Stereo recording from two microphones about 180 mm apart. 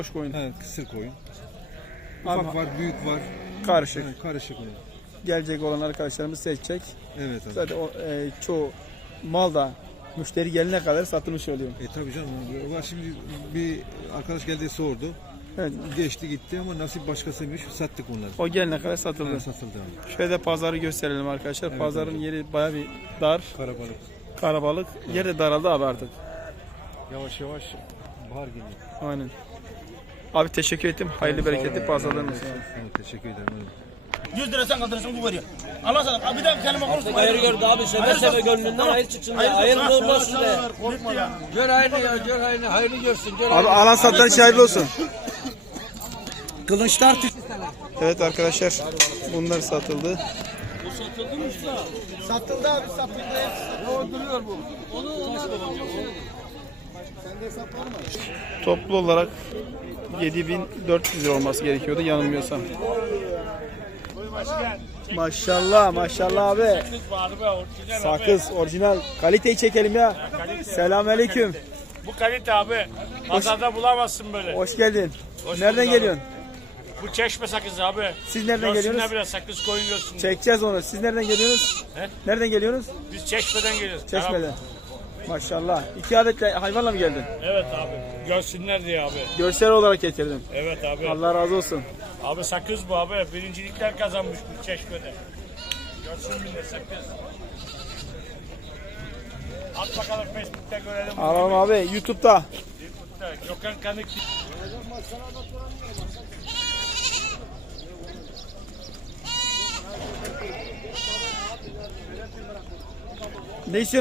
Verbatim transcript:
Koyun. Evet, kısır koyun. Ufak Ama var, büyük var. Karışık. Evet, karışık onu. Gelecek olan arkadaşlarımız seçecek. Evet abi. Zaten o, e, çoğu mal da müşteri gelene kadar satılmış oluyor. E tabii canım. Var şimdi bir arkadaş geldi sordu. Evet. Geçti gitti ama nasip başkasıymış, sattık onları. O gelene kadar satıldı. Ha, satıldı abi. Şöyle de pazarı gösterelim arkadaşlar. Evet, pazarın abi. Yeri bayağı bir dar. Karabalık. Karabalık. Evet. Yer de daraldı abi artık. Yavaş yavaş bahar geliyor. Aynen. Abi teşekkür ettim. Hayırlı bereketli pazarlarınız. Teşekkür ederim. yüz lira sen kaldırırsın bu veriyor. Allah sana bir daha bir kelime konuşma. Hayır gördü abi. Seve seve gönlünden hayır çıksın de. Hayırlı olmasın de. Gör hayırlı ya. Gör hayırlı. Hayırlı görsün. Gör abi alan satan şahitli olsun. Kılıçlar. Evet arkadaşlar. Bunlar satıldı. Bu satıldı mı usta? Satıldı abi satıldı. Ne duruyor bu? Onu onlar toplu olarak yedi bin dört yüz lira olması gerekiyordu yanılmıyorsam. Maşallah maşallah abi. Sakız orijinal. Kaliteyi çekelim ya. Selamünaleyküm. Bu kalite abi. Pazarda bulamazsın böyle. Hoş geldin. Hoş nereden geliyorsun? Bu Çeşme sakızı abi. Siz nereden geliyorsunuz? Biraz sakız koyun görsün. Çekeceğiz onu. Siz nereden geliyorsunuz? He? Nereden geliyorsunuz? Biz Çeşme'den geliyoruz. Çeşme'den. Maşallah. İki adet hayvanla mı geldin? Evet abi. Görsünler diye abi. Görsel olarak getirdim. Evet abi. Allah razı olsun. Abi sakız bu abi. Birincilikler kazanmış bu Çeşme'de. Görsün millet sakız. At bakalım Facebook'ta görelim. Alalım abi. YouTube'da. YouTube'da. Gökhan Kanık. Ne istiyorsun?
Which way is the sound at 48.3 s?
Centre (ahead or behind).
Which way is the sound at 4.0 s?
75° left (ahead or behind).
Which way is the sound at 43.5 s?
20° left (ahead or behind).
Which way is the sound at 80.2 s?
15° left (ahead or behind).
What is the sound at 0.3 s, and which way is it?
Speech, 75° left (ahead or behind).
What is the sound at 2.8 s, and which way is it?
Speech, 80° left.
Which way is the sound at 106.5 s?
35° right (ahead or behind).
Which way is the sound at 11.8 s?
80° left.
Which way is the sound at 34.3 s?
10° left (ahead or behind).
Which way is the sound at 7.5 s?
20° left (ahead or behind).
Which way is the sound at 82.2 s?
15° left (ahead or behind).